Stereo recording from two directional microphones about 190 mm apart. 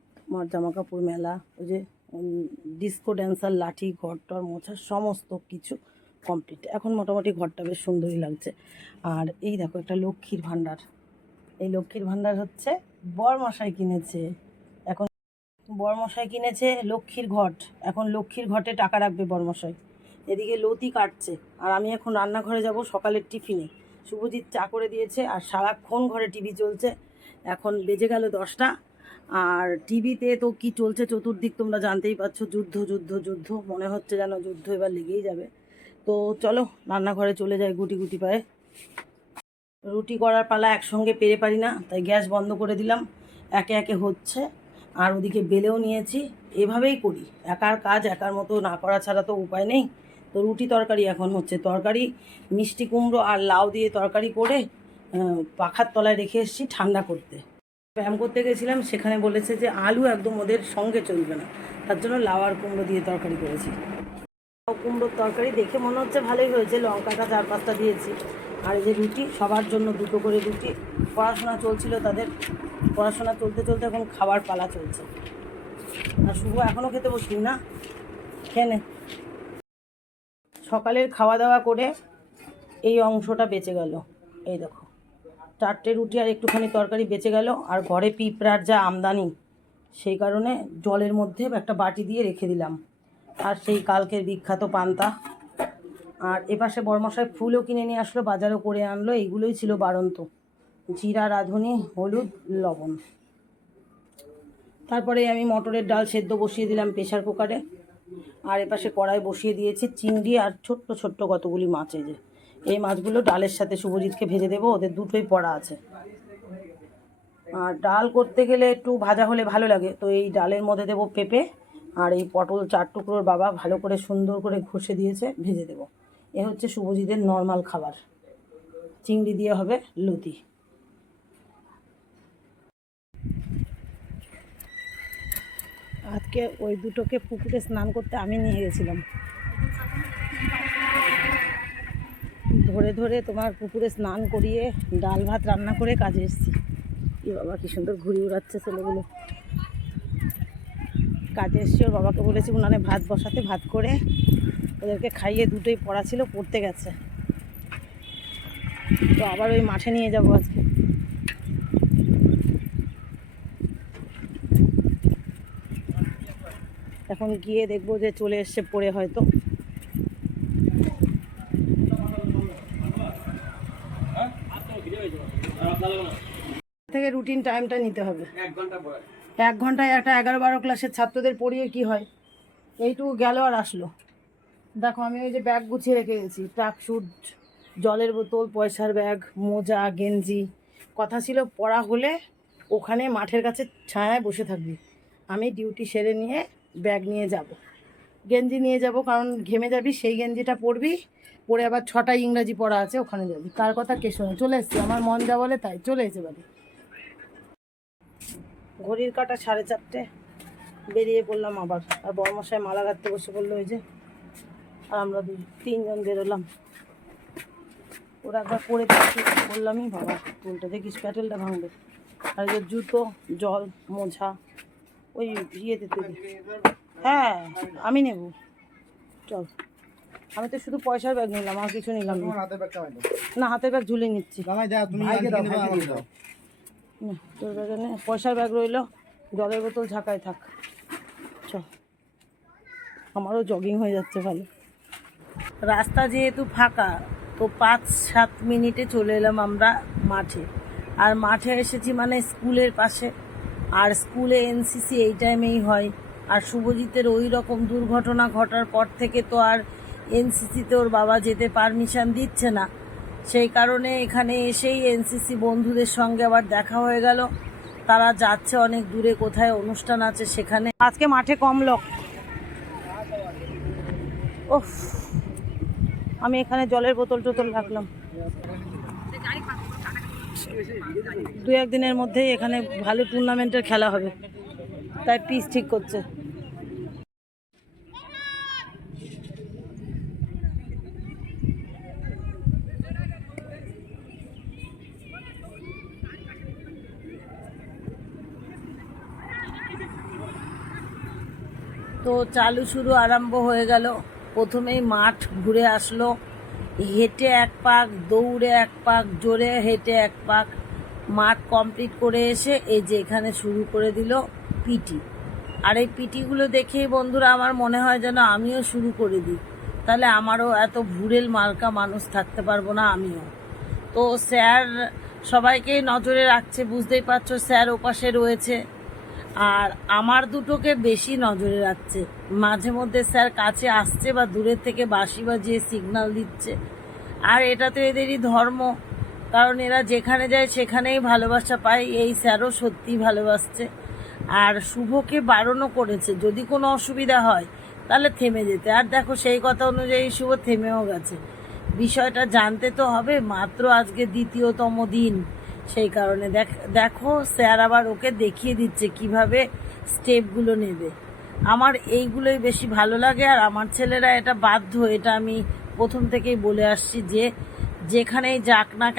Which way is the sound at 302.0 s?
10° left (ahead or behind).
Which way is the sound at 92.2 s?
10° left (ahead or behind).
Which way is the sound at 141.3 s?
50° left (ahead or behind).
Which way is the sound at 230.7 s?
Centre (ahead or behind).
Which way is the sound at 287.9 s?
85° right.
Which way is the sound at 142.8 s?
5° right (ahead or behind).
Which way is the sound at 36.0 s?
10° right (ahead or behind).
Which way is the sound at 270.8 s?
Centre (ahead or behind).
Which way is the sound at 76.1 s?
15° left (ahead or behind).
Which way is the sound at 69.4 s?
10° left (ahead or behind).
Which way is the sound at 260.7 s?
10° left (ahead or behind).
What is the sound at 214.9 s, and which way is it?
Speech, 5° left (ahead or behind).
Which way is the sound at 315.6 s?
10° left (ahead or behind).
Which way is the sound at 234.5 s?
40° left (ahead or behind).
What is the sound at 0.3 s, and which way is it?
Speech, 15° left (ahead or behind).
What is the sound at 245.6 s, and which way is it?
Speech, 10° left (ahead or behind).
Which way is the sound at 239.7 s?
5° left (ahead or behind).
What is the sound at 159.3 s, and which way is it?
Speech, centre (ahead or behind).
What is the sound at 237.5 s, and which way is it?
Speech, 5° right (ahead or behind).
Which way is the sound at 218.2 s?
10° left (ahead or behind).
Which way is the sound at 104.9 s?
5° left (ahead or behind).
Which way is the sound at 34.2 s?
10° left (ahead or behind).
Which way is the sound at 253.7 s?
15° left (ahead or behind).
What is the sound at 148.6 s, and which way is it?
Speech, 5° right (ahead or behind).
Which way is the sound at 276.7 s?
Centre (ahead or behind).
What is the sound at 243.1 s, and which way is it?
Speech, 5° right (ahead or behind).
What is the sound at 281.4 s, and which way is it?
A man's voice, 5° right (ahead or behind).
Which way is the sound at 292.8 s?
10° right (ahead or behind).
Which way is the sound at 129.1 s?
5° left (ahead or behind).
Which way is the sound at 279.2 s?
5° right (ahead or behind).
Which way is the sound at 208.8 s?
Centre (ahead or behind).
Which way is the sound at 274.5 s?
10° right (ahead or behind).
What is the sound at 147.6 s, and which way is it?
Speech, 20° right (ahead or behind).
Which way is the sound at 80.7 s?
10° left (ahead or behind).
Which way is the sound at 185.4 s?
20° left (ahead or behind).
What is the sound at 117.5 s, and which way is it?
Speech, 15° left (ahead or behind).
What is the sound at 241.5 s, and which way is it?
Speech, centre (ahead or behind).